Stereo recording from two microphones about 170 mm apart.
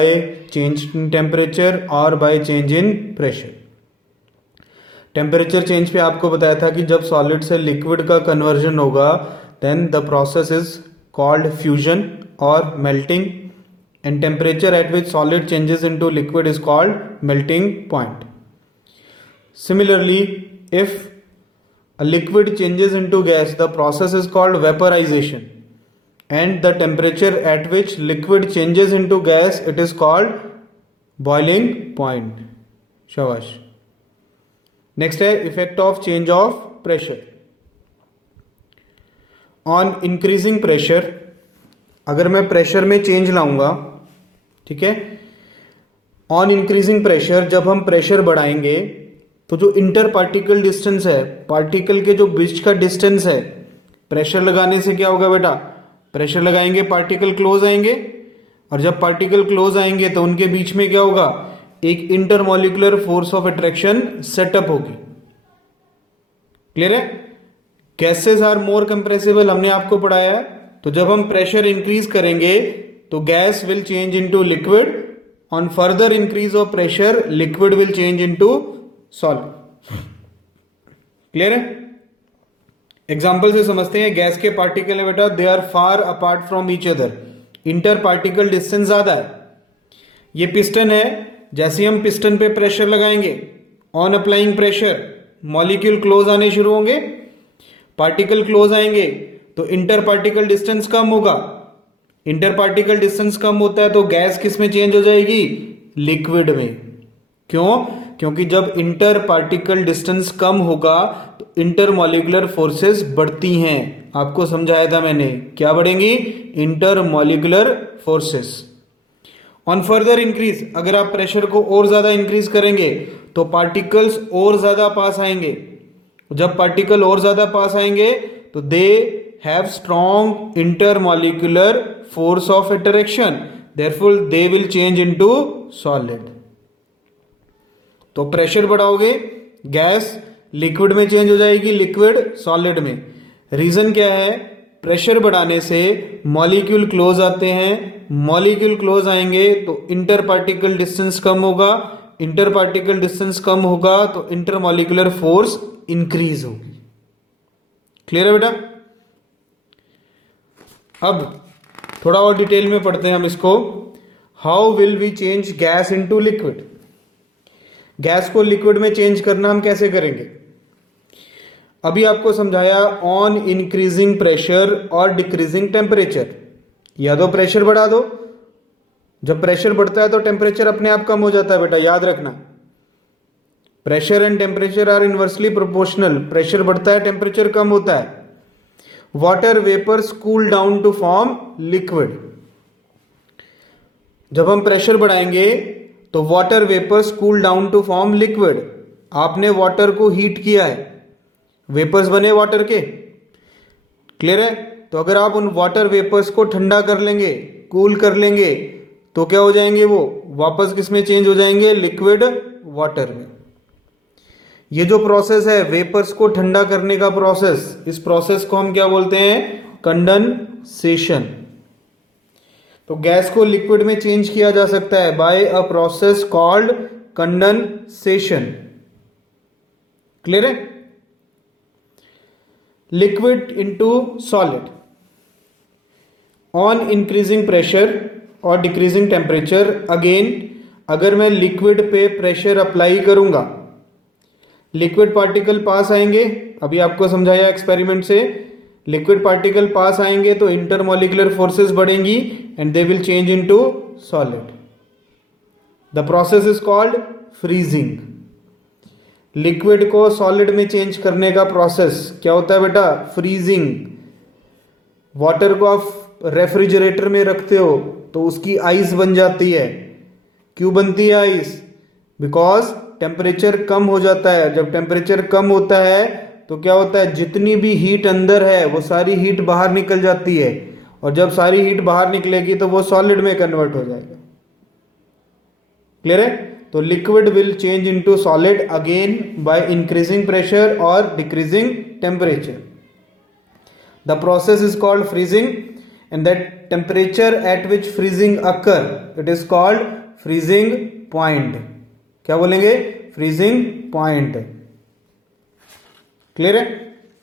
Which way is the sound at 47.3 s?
25° left (ahead or behind).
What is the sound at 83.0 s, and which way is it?
A man's voice, 40° left (ahead or behind).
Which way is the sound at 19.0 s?
30° left (ahead or behind).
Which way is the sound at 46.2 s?
25° left (ahead or behind).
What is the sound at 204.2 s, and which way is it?
A man's voice, 25° left (ahead or behind).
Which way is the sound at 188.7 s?
25° left (ahead or behind).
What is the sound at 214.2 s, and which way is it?
A man's voice, 25° left (ahead or behind).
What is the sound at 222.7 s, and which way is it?
A man's voice, 30° left (ahead or behind).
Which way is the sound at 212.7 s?
25° left (ahead or behind).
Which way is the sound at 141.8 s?
25° left (ahead or behind).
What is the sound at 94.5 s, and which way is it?
Speech, 35° left (ahead or behind).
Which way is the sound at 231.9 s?
25° left (ahead or behind).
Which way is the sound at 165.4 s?
20° left (ahead or behind).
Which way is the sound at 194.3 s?
25° left (ahead or behind).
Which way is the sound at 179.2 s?
20° left (ahead or behind).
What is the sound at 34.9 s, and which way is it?
A man's voice, 30° left (ahead or behind).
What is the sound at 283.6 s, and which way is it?
A man's voice, 25° left (ahead or behind).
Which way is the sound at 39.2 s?
30° left (ahead or behind).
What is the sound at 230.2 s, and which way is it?
A man's voice, 25° left (ahead or behind).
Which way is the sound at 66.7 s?
35° left (ahead or behind).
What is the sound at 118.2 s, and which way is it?
A man's voice, 30° left (ahead or behind).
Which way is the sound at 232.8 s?
25° left (ahead or behind).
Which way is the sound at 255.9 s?
25° left (ahead or behind).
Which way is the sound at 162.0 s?
30° left (ahead or behind).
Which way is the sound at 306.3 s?
25° left (ahead or behind).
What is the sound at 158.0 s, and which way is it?
Speech, 30° left (ahead or behind).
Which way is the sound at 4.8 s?
25° left (ahead or behind).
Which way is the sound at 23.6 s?
25° left (ahead or behind).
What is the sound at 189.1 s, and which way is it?
A man's voice, 25° left (ahead or behind).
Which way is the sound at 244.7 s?
30° left (ahead or behind).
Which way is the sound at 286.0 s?
25° left (ahead or behind).